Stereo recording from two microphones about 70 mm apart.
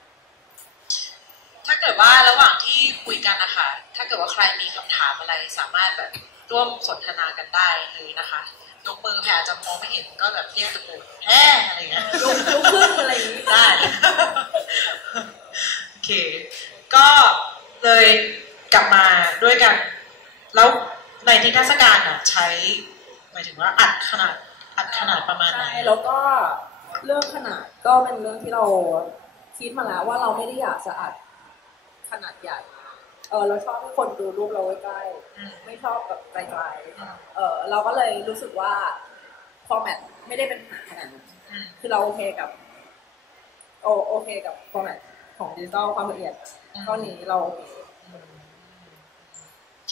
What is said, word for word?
ถ้าเกิดว่าระหว่างที่คุยกันนะคะถ้าเกิดว่าใครมีคำถามอะไรสามารถแบบร่วมสนทนากันได้เลยนะคะยกมือแผ่จะมองไม่เห็นก็แบบเรียกตะโกนแฮ่อะไรเงี้ยยกยกขึ้นอะไรอย่างนี้ได้โอเคก็เลยกลับมาด้วยกันแล้วในนิทรรศการอ่ะใช้หมายถึงว่าอัดขนาดอัดขนาดประมาณไหนแล้วก็เรื่องขนาดก็เป็นเรื่องที่เราคิดมาแล้วว่าเราไม่ได้อยากจะอัดขนาดใหญ่เออเราชอบให้คนดูรูปเราใกล้ๆไม่ชอบแบบไกลๆเออเราก็เลยรู้สึกว่าฟอร์แมตไม่ได้เป็นปัญหาขนาดนั้นคือเราโอเคกับโอโอเคกับฟอร์แมตของดิจิตอลความละเอียดตอนนี้เราโอเค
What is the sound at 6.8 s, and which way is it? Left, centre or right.
Speech, left.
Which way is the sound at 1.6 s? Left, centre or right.
Left.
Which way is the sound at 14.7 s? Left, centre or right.
Left.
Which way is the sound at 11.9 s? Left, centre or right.
Left.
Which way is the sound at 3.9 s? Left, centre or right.
Left.